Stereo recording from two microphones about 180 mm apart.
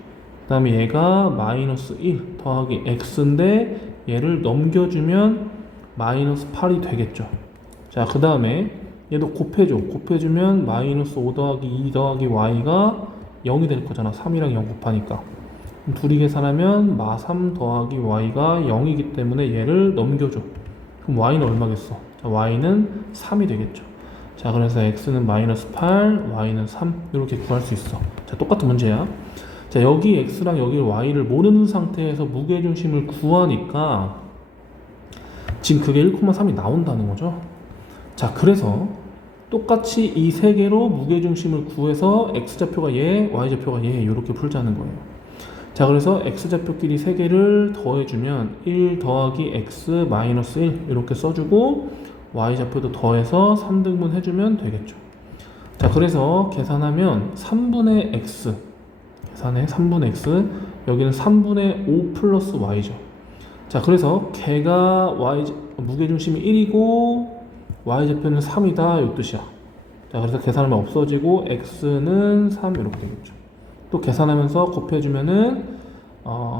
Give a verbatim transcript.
그 다음에 얘가 마이너스 일 더하기 x인데 얘를 넘겨주면 마이너스 팔이 되겠죠. 자, 그 다음에 얘도 곱해줘. 곱해주면 마이너스 오 더하기 이 더하기 y가 영이 될 거잖아. 삼이랑 영 곱하니까. 둘이 계산하면 마 삼 더하기 y가 영이기 때문에 얘를 넘겨줘. 그럼 y는 얼마겠어? 자, y는 삼이 되겠죠. 자, 그래서 x는 마이너스 팔, y는 삼 이렇게 구할 수 있어. 자, 똑같은 문제야. 자, 여기 x랑 여기 y를 모르는 상태에서 무게중심을 구하니까 지금 그게 일 콤마 삼이 나온다는 거죠. 자, 그래서 똑같이 이 세 개로 무게중심을 구해서 x좌표가 얘, y좌표가 얘 이렇게 풀자는 거예요. 자, 그래서 x좌표끼리 세 개를 더해주면 일 더하기 x 마이너스 일 이렇게 써주고 y좌표도 더해서 삼 등분 해주면 되겠죠. 자, 그래서 계산하면 삼분의 x 계산해 삼분의 x 여기는 삼분의 오 플러스 y죠. 자, 그래서 걔가 y 무게중심이 일이고 y좌표는 삼이다 이 뜻이야. 자, 그래서 계산하면 없어지고 x는 삼 이렇게 되겠죠. 또 계산하면서 곱해주면은 어,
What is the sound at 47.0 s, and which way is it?
Speech, 30° left (ahead or behind).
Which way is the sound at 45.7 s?
25° left (ahead or behind).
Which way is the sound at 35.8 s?
25° left (ahead or behind).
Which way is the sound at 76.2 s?
30° left (ahead or behind).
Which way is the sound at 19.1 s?
30° left (ahead or behind).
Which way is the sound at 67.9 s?
25° left (ahead or behind).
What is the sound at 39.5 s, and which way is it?
Speech, 25° left (ahead or behind).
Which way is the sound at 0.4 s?
25° left (ahead or behind).